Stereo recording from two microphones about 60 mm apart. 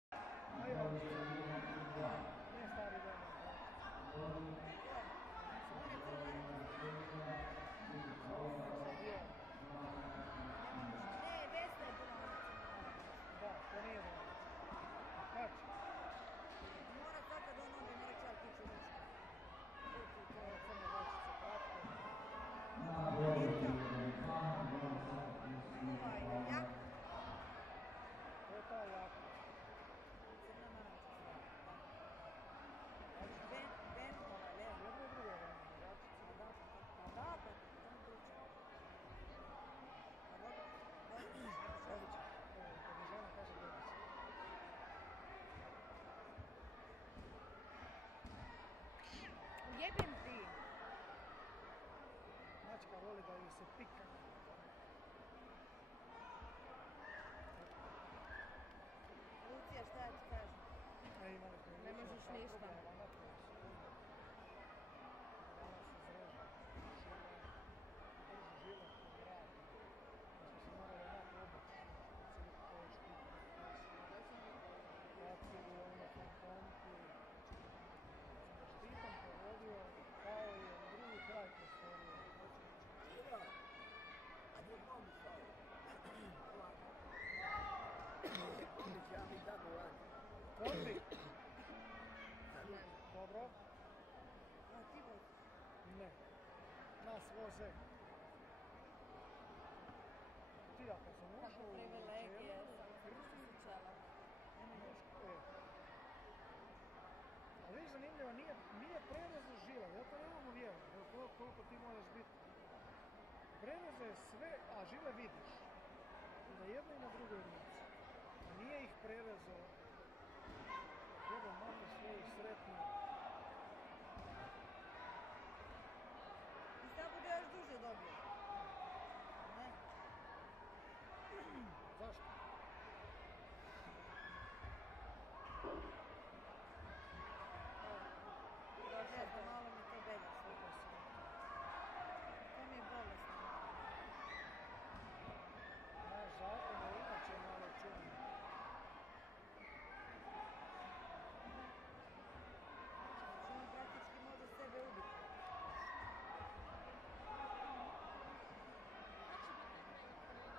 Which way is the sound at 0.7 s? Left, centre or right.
Centre.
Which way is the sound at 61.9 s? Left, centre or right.
Right.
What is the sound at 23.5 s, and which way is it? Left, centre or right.
Music, centre.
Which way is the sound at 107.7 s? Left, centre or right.
Centre.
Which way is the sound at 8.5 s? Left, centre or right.
Centre.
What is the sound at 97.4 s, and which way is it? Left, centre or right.
Speech, centre.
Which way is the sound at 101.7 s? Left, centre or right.
Right.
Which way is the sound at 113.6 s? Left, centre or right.
Centre.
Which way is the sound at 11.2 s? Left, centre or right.
Left.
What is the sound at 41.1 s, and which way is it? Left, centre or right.
Basketball bounce, centre.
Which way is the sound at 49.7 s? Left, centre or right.
Right.